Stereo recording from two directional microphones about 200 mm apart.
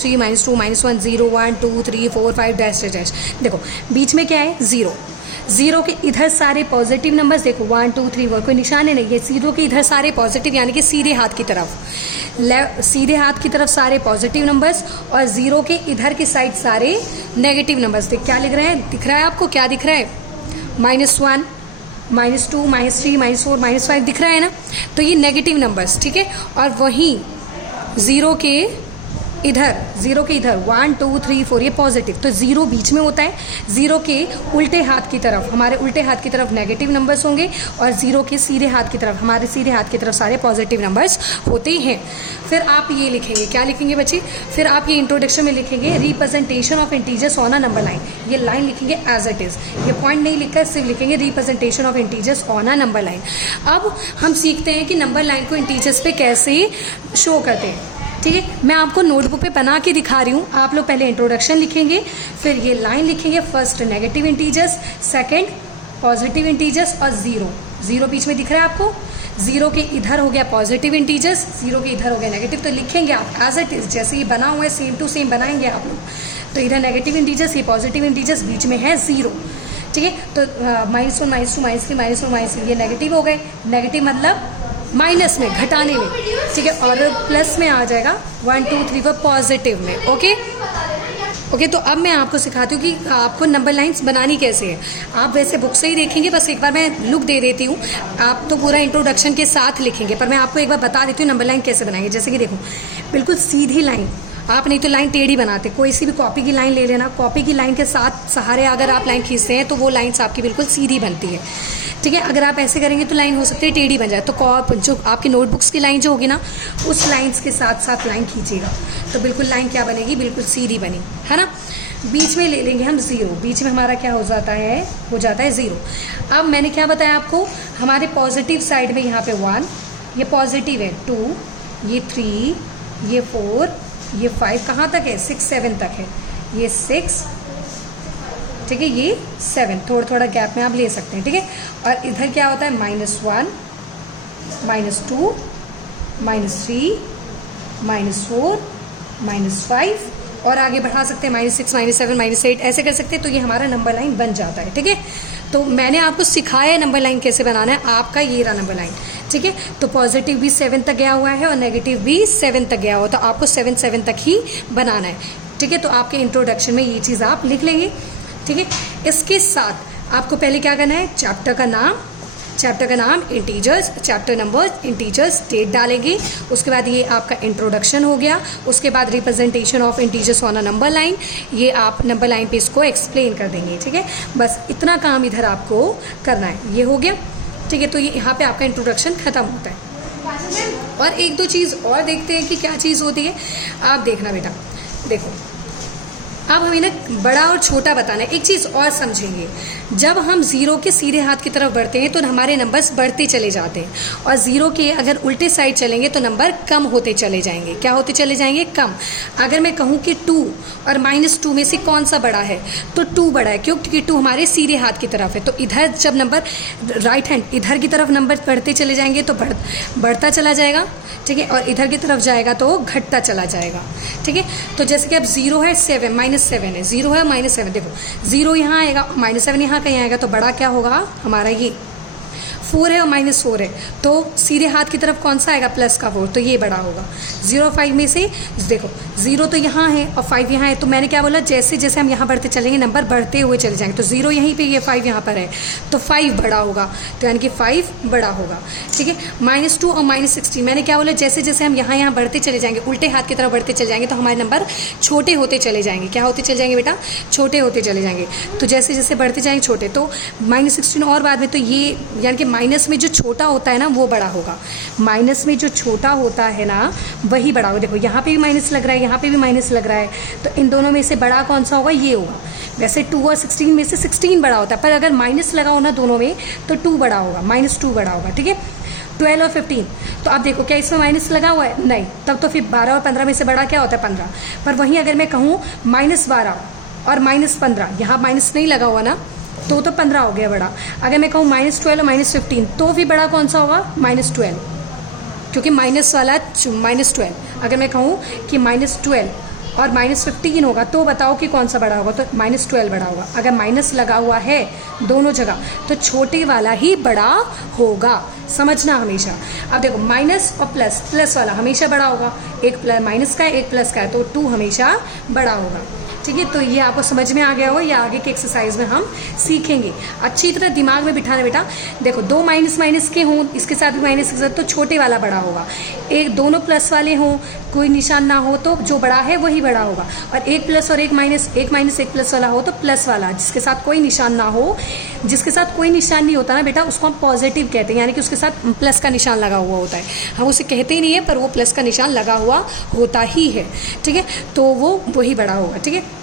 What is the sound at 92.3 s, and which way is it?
A woman's voice, 55° right (ahead or behind).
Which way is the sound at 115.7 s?
45° right (ahead or behind).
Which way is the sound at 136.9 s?
50° right (ahead or behind).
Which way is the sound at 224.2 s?
50° right (ahead or behind).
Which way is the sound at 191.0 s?
50° right (ahead or behind).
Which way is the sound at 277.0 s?
60° right (ahead or behind).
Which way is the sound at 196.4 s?
50° right (ahead or behind).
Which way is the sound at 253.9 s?
45° right (ahead or behind).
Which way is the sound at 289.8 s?
60° right (ahead or behind).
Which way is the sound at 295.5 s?
55° right (ahead or behind).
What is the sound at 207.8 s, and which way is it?
A woman's voice, 45° right (ahead or behind).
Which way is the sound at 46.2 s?
55° right (ahead or behind).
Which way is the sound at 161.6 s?
50° right (ahead or behind).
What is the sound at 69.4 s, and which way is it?
A woman's voice, 55° right (ahead or behind).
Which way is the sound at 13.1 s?
60° right (ahead or behind).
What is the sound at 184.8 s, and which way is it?
A woman's voice, 55° right (ahead or behind).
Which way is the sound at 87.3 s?
60° right (ahead or behind).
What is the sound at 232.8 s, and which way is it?
A woman's voice, 50° right (ahead or behind).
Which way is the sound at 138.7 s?
50° right (ahead or behind).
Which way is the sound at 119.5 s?
55° right (ahead or behind).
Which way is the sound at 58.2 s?
60° right (ahead or behind).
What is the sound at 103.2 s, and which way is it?
A woman's voice, 60° right (ahead or behind).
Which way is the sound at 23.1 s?
60° right (ahead or behind).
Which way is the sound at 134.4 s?
55° right (ahead or behind).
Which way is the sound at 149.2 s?
40° right (ahead or behind).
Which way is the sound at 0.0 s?
55° right (ahead or behind).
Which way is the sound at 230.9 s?
50° right (ahead or behind).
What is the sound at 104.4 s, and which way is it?
A woman's voice, 50° right (ahead or behind).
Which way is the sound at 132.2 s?
50° right (ahead or behind).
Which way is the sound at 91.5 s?
45° right (ahead or behind).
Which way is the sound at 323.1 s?
55° right (ahead or behind).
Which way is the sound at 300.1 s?
55° right (ahead or behind).